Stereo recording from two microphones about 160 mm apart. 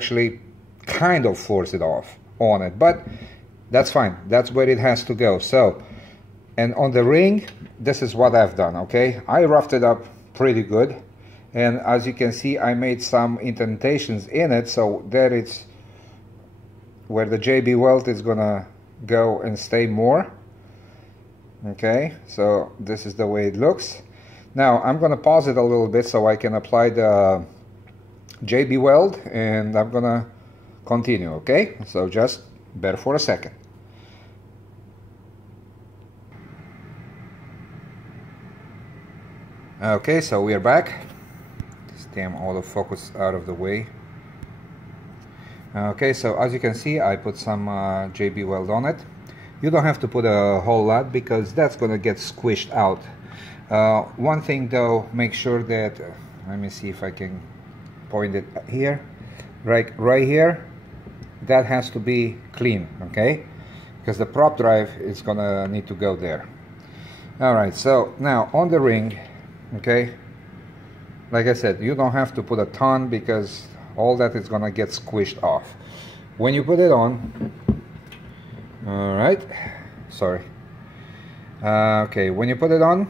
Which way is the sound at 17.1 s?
15° left (ahead or behind).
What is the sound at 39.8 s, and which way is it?
Speech, centre (ahead or behind).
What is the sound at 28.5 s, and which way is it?
Speech, 15° left (ahead or behind).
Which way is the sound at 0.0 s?
15° left (ahead or behind).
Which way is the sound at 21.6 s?
15° left (ahead or behind).